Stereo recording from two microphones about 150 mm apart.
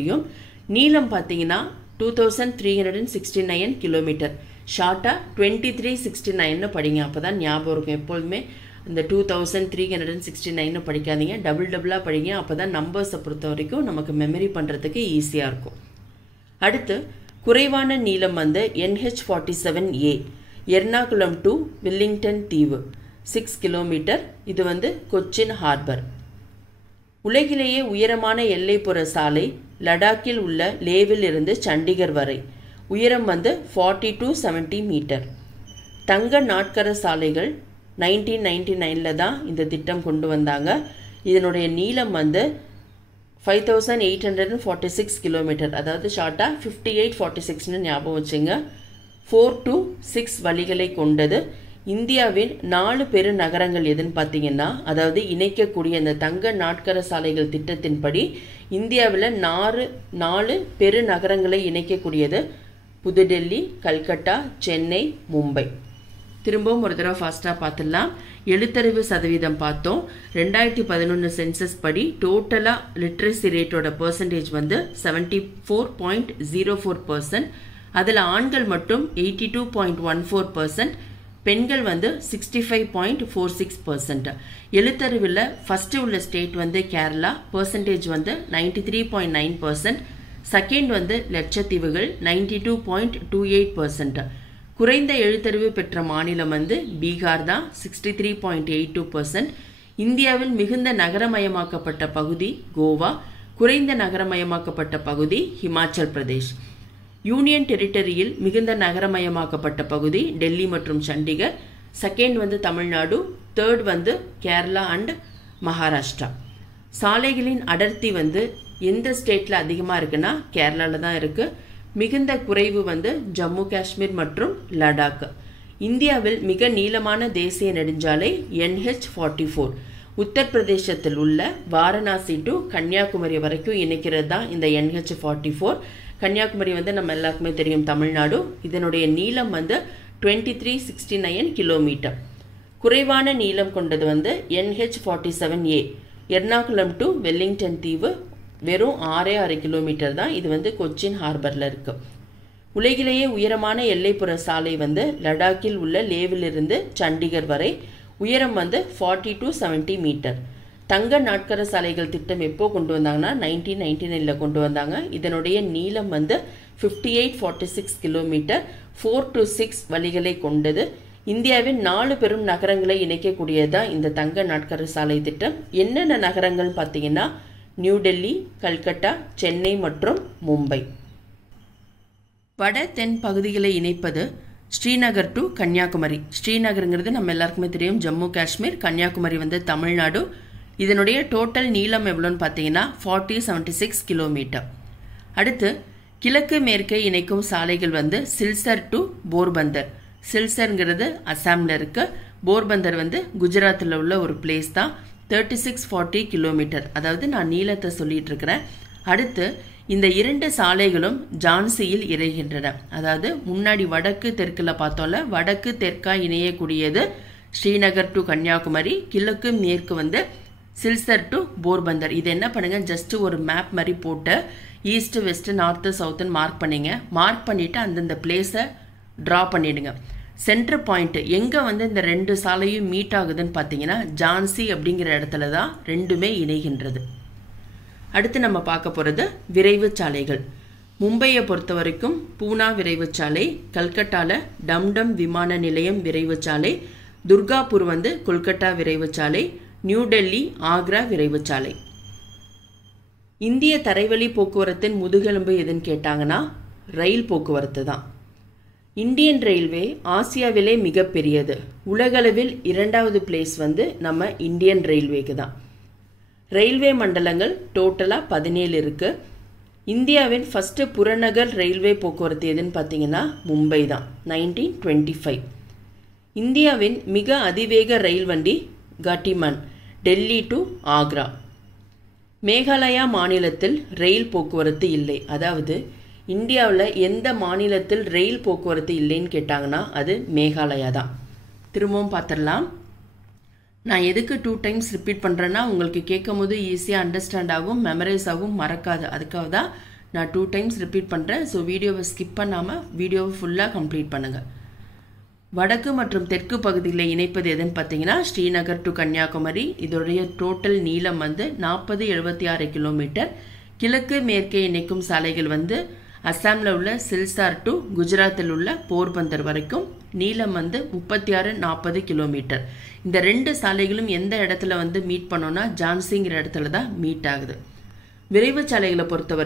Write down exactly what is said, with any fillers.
நீளம் பார்த்தீங்கன்னா two thousand three hundred sixty-nine kilometre, ஷார்ட்டா twenty-three sixty-nine படிங்க. அப்பதான் ஞாபகம் இருக்கும். எப்பொழுதுமே இந்த two thousand three hundred sixty-nine படிக்காதீங்க, double டபுளா படிங்க. அப்பதான் நம்பர்ஸை பொறுத்த வரைக்கும் நமக்கு மெமரி பண்றதுக்கு ஈஸியா இருக்கும். அடுத்து குறைவான நீளம் வந்து N H forty-seven A, Ernakulam to Willingdon தீவு, six கிலோமீட்டர். இது வந்து கொச்சின் ஹார்பர். உலகிலேயே உயரமான எல்லைப்புற சாலை லடாக்கில் உள்ள லேவில் இருந்து சண்டிகர் வரை, உயரம் வந்து forty to seventy மீட்டர். தங்க நாட்கர சாலைகள் nineteen ninety-nine ல தான் இந்த திட்டம் கொண்டு வந்தாங்க. இதனுடைய நீளம் வந்து five thousand eight hundred forty-six kilometre, அதாவது ஷார்ட்டா fifty-eight forty-six னு ஞாபகம் வச்சுங்க. four to six வழிகளை கொண்டது. இந்தியாவின் நாலு பெரு நகரங்கள் எதுன்னு பார்த்தீங்கன்னா, அதாவது இணைக்கக்கூடிய இந்த தங்க நாட்கர சாலைகள் திட்டத்தின்படி இந்தியாவில் நாலு நாலு பெரு நகரங்களை இணைக்கக்கூடியது புதுடெல்லி, கல்கட்டா, சென்னை, மும்பை. திரும்பவும் ஒரு தடவை ஃபாஸ்ட்டாக பார்த்துடலாம். எழுத்தறிவு சதவீதம் பார்த்தோம். ரெண்டாயிரத்தி பதினொன்று சென்சஸ் படி டோட்டலாக லிட்ரஸி ரேட்டோட பர்சன்டேஜ் வந்து seventy four point zero four percent. அதில் ஆண்கள் மட்டும் eighty two point one four percent, பெண்கள் வந்து sixty five point four six percent. எழுத்தறிவில் first உள்ள ஸ்டேட் வந்து கேரளா, பர்சன்டேஜ் வந்து ninety three point nine percent. Second வந்து லட்சத்தீவுகள் ninety two point two eight percent. குறைந்த எழுத்தறிவு பெற்ற மாநிலம் வந்து பீகார் தான், sixty three point eight two percent. இந்தியாவில் மிகுந்த நகரமயமாக்கப்பட்ட பகுதி கோவா, குறைந்த நகரமயமாக்கப்பட்ட பகுதி ஹிமாச்சல் பிரதேஷ். யூனியன் டெரிட்டரியில் மிகுந்த நகரமயமாக்கப்பட்ட பகுதி டெல்லி மற்றும் சண்டிகர். செகண்ட் வந்து தமிழ்நாடு, தேர்ட் வந்து கேரளா அண்ட் மகாராஷ்டிரா. சாலைகளின் அடர்த்தி வந்து எந்த ஸ்டேட்ல அதிகமாக இருக்குன்னா கேரளாவில் தான் இருக்கு. மிகுந்த குறைவு வந்து ஜம்மு காஷ்மீர் மற்றும் லடாக். இந்தியாவில் மிக நீளமான தேசிய நெடுஞ்சாலை N H forty-four, உத்தரப்பிரதேசத்தில் உள்ள வாரணாசி டு கன்னியாகுமரி வரைக்கும் இணைக்கிறது தான் இந்த N H forty-four. கன்னியாகுமரி வந்து நம்ம எல்லாருக்குமே தெரியும் தமிழ்நாடு. இதனுடைய நீளம் வந்து twenty-three sixty-nine கிலோமீட்டர். குறைவான நீளம் கொண்டது வந்து N H forty-seven A, Ernakulam to Wellington தீவு, வெறும் ஆறே ஆறு கிலோமீட்டர் தான். இது வந்து கொச்சின் ஹார்பர்ல இருக்கு. உலகிலேயே உயரமான எல்லைப்புற சாலை வந்து லடாக்கில் உள்ள லேவில் இருந்து சண்டிகர் வரை, உயரம் வந்து forty to seventy மீட்டர். தங்க நாட்கர சாலைகள் திட்டம் எப்போ கொண்டு வந்தாங்கன்னா நைன்டீன் நைன்டி நைன்ல கொண்டு வந்தாங்க. இதனுடைய நீளம் வந்து fifty-eight forty-six kilometre, four to six வழிகளை கொண்டது. இந்தியாவின் நாலு பெரும் நகரங்களை இணைக்கக்கூடியதான் இந்த தங்க நாட்கர சாலை திட்டம். என்னென்ன நகரங்கள் பார்த்தீங்கன்னா நியூ டெல்லி, கல்கட்டா, சென்னை மற்றும் மும்பை. வட தென் பகுதிகளை இணைப்பது ஸ்ரீநகர் டு கன்னியாகுமரி. ஸ்ரீநகருங்கிறது நம்ம எல்லாருக்குமே தெரியும், ஜம்மு காஷ்மீர். கன்னியாகுமரி வந்து தமிழ்நாடு. இதனுடைய டோட்டல் நீளம் எவ்வளோன்னு பார்த்தீங்கன்னா ஃபார்ட்டி செவன்டி சிக்ஸ் கிலோமீட்டர். அடுத்து கிழக்கு மேற்கை இணைக்கும் சாலைகள் வந்து சில்சர் டு போர்பந்தர். சில்சர்ங்கிறது அசாமில் இருக்கு, போர்பந்தர் வந்து குஜராத்தில் உள்ள ஒரு பிளேஸ் தான். தேர்ட்டி சிக்ஸ் ஃபார்ட்டி கிலோமீட்டர், அதாவது நான் நீளத்தை சொல்லிட்டு இருக்கிறேன். அடுத்து இந்த இரண்டு சாலைகளும் ஜான்சியில் இணைகின்றன. அதாவது முன்னாடி வடக்கு தெற்குல பார்த்தோம்ல, வடக்கு தெற்கா இணையக்கூடியது ஸ்ரீநகர் டு கன்னியாகுமரி, கிழக்கு மேற்கு வந்து சில்சர் டு போர்பந்தர். இது என்ன பண்ணுங்க, ஜஸ்ட் ஒரு மேப் மாதிரி போட்டு ஈஸ்ட் வெஸ்ட் நார்த்து சவுத்துன்னு மார்க் பண்ணிங்க. மார்க் பண்ணிட்டு அந்தந்த பிளேஸை ட்ரா பண்ணிடுங்க. சென்டர் பாயிண்ட் எங்கே வந்து இந்த ரெண்டு சாலையும் மீட் ஆகுதுன்னு பார்த்தீங்கன்னா ஜான்சி அப்படிங்கிற இடத்துல தான் ரெண்டுமே இணைகின்றது. அடுத்து நம்ம பார்க்க போகிறது விரைவு சாலைகள். மும்பையை பொறுத்த வரைக்கும் பூனா விரைவு சாலை, கல்கட்டாவில் டம்டம் விமான நிலையம் விரைவு சாலை, துர்காபூர் வந்து கொல்கட்டா விரைவு சாலை, நியூ டெல்லி ஆக்ரா விரைவு சாலை. இந்திய தரைவழி போக்குவரத்தின் முதுகெலும்பு எதுன்னு கேட்டாங்கன்னா ரயில் போக்குவரத்து தான். இந்தியன் ரயில்வே ஆசியாவிலே மிகப்பெரியது. உலகளவில் இரண்டாவது பிளேஸ் வந்து நம்ம இந்தியன் ரயில்வேக்கு தான். ரயில்வே மண்டலங்கள் டோட்டலாக பதினேழு இருக்குது. இந்தியாவின் ஃபஸ்ட்டு புறநகர் ரயில்வே போக்குவரத்து எதுன்னு பார்த்தீங்கன்னா மும்பை தான், நைன்டீன் டுவெண்ட்டி ஃபைவ். இந்தியாவின் மிக அதிவேக ரயில் வண்டி கட்டிமன், டெல்லி டு ஆக்ரா. மேகாலயா மாநிலத்தில் ரயில் போக்குவரத்து இல்லை. அதாவது இந்தியாவில் எந்த மாநிலத்தில் ரயில் போக்குவரத்து இல்லைன்னு கேட்டாங்கன்னா அது மேகாலயா தான். திரும்பவும் பார்த்துடலாம். நான் எதுக்கு டூ டைம்ஸ் ரிப்பீட் பண்ணுறேன்னா உங்களுக்கு கேட்கும் போது ஈஸியாக அண்டர்ஸ்டாண்ட் ஆகும், மெமரைஸ் ஆகும், மறக்காது. அதுக்காக தான் நான் டூ டைம்ஸ் ரிப்பீட் பண்ணுறேன். ஸோ வீடியோவை ஸ்கிப் பண்ணாமல் வீடியோவை ஃபுல்லாக கம்ப்ளீட் பண்ணுங்கள். வடக்கு மற்றும் தெற்கு பகுதிகளை இணைப்பது எதுன்னு பார்த்தீங்கன்னா ஸ்ரீநகர் டு கன்னியாகுமரி. இதோடைய டோட்டல் நீளம் வந்து நாற்பது எழுபத்தி ஆறு கிலோமீட்டர். கிழக்கு மேற்கே இணைக்கும் சாலைகள் வந்து அசாமில் உள்ள சில்சார் டு குஜராத்தில் உள்ள போர்பந்தர் வரைக்கும். நீளம் வந்து முப்பத்தி ஆறு நாற்பது கிலோமீட்டர். இந்த ரெண்டு சாலைகளும் எந்த இடத்துல வந்து மீட் பண்ணோன்னா ஜான்சிங்கிற இடத்துல தான் மீட் ஆகுது. விரைவு சாலைகளை பொறுத்தவரை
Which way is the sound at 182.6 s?
5° left (ahead or behind).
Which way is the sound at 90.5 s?
15° left (ahead or behind).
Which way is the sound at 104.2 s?
5° left (ahead or behind).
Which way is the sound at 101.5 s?
5° left (ahead or behind).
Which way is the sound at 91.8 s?
5° left (ahead or behind).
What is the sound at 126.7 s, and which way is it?
A woman's voice, 20° right (ahead or behind).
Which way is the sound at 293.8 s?
5° left (ahead or behind).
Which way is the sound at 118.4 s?
Centre (ahead or behind).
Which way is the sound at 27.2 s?
5° left (ahead or behind).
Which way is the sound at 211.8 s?
10° left (ahead or behind).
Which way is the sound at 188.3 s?
5° left (ahead or behind).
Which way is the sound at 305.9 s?
Centre (ahead or behind).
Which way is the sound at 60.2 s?
Centre (ahead or behind).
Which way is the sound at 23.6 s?
5° left (ahead or behind).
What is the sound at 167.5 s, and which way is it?
A woman's voice, 10° left (ahead or behind).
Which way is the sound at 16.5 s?
5° left (ahead or behind).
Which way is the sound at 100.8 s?
15° left (ahead or behind).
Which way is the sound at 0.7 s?
Centre (ahead or behind).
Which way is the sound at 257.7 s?
5° left (ahead or behind).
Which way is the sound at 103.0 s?
10° left (ahead or behind).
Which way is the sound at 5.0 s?
15° left (ahead or behind).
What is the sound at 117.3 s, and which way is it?
Speech, 20° right (ahead or behind).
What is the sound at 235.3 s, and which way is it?
Speech, centre (ahead or behind).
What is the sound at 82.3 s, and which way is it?
A woman's voice, 10° left (ahead or behind).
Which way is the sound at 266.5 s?
5° left (ahead or behind).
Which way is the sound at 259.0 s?
5° left (ahead or behind).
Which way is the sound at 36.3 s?
5° left (ahead or behind).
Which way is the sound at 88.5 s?
10° left (ahead or behind).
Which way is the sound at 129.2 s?
25° right (ahead or behind).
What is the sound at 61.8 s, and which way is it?
A woman's voice, centre (ahead or behind).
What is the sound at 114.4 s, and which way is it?
Speech, 10° left (ahead or behind).